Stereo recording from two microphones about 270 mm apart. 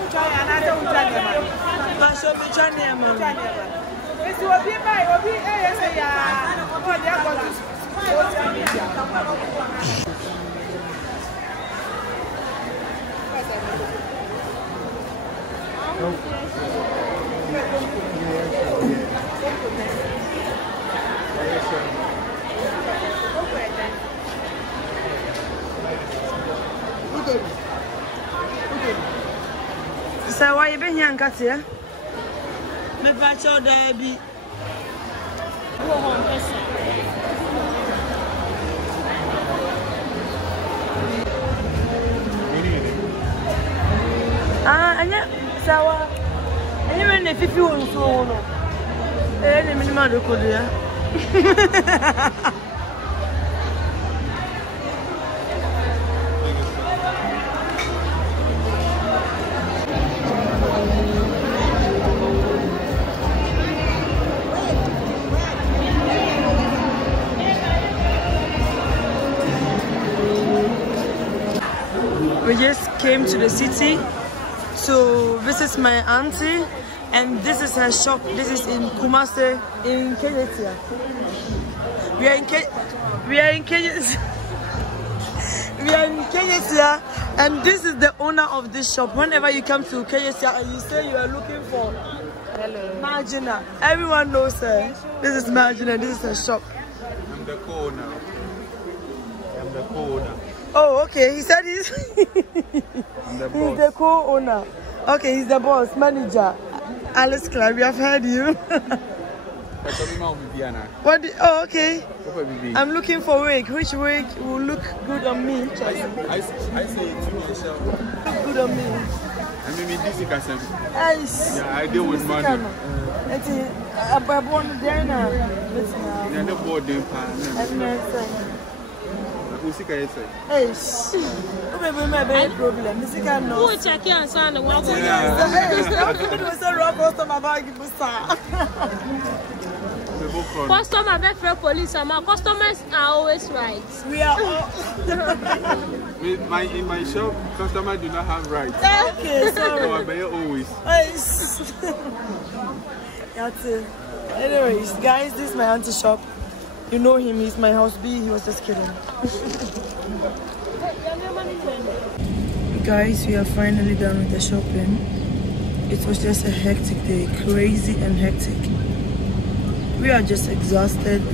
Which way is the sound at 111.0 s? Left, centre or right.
Centre.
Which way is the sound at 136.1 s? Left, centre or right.
Centre.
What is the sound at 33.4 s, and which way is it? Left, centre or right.
Music, left.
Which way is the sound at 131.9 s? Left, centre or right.
Centre.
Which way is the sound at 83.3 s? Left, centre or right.
Centre.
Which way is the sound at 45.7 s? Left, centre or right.
Centre.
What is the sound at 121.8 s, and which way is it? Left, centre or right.
Speech, centre.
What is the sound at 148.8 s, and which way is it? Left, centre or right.
Speech, centre.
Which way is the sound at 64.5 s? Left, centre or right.
Centre.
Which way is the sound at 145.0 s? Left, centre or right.
Centre.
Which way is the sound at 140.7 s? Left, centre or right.
Centre.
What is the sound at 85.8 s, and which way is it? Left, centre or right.
Speech, centre.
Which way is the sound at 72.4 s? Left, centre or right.
Centre.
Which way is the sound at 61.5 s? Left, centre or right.
Centre.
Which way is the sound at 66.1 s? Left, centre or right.
Centre.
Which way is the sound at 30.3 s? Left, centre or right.
Centre.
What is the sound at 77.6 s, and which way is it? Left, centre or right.
Speech, centre.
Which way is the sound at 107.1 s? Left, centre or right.
Centre.